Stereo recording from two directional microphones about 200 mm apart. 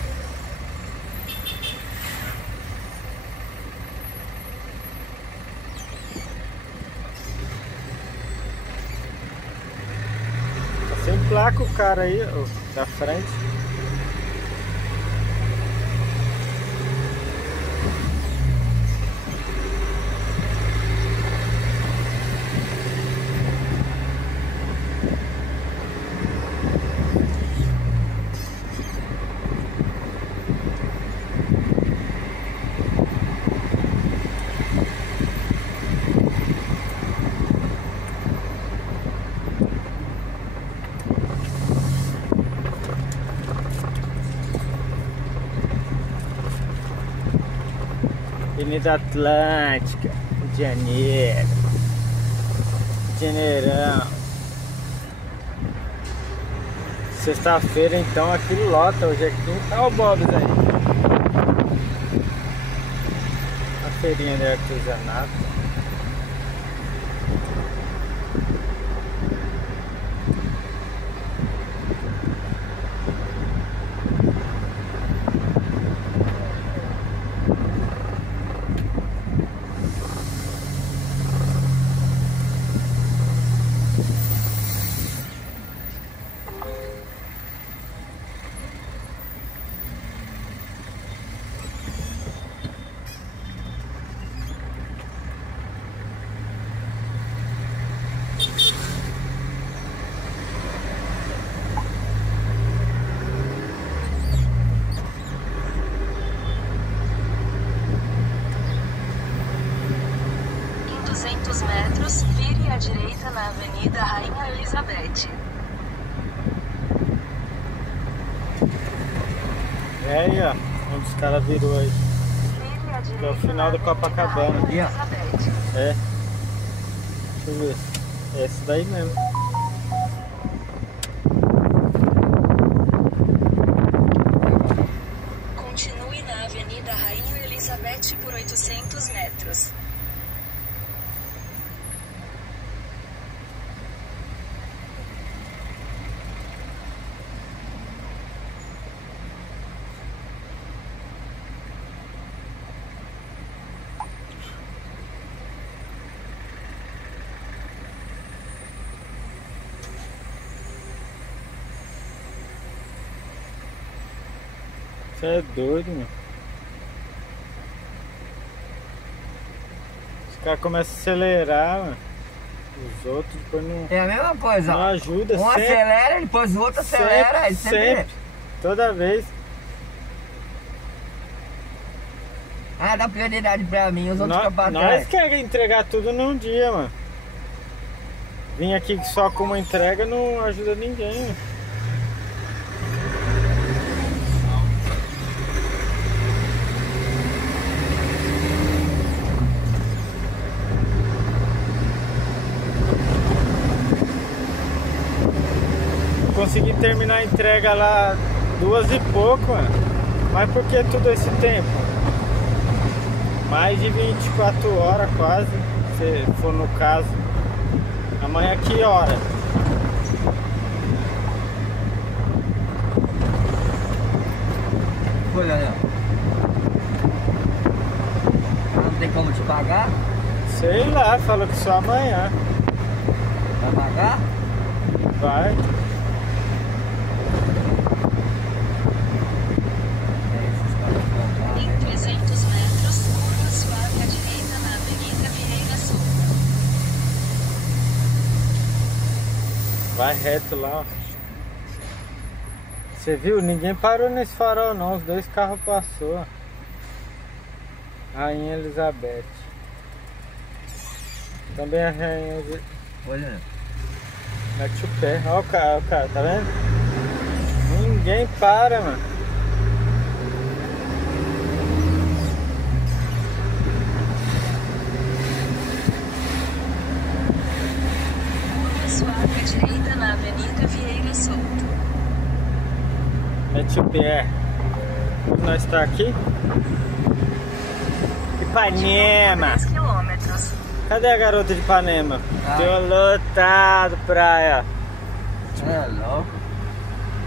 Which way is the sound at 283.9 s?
25° left (ahead or behind).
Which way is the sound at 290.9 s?
20° left (ahead or behind).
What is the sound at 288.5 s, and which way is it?
Speech, 20° left (ahead or behind).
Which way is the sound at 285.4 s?
25° left (ahead or behind).